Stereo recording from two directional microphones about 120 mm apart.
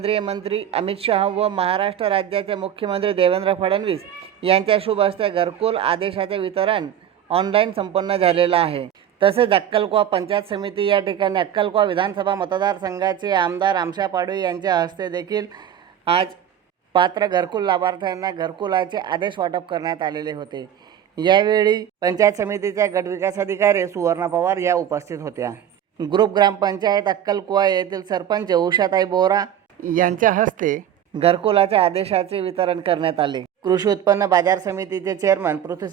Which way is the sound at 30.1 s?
90° right.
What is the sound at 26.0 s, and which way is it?
Speech, 40° right (ahead or behind).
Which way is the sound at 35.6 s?
35° right (ahead or behind).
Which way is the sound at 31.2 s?
50° right (ahead or behind).